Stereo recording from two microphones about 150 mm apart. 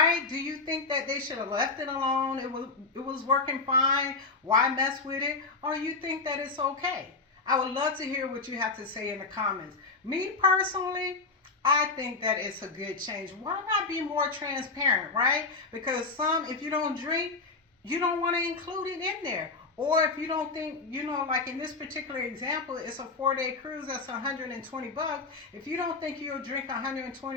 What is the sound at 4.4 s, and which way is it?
Speech, 30° right (ahead or behind).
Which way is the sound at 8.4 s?
30° right (ahead or behind).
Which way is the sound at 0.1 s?
30° right (ahead or behind).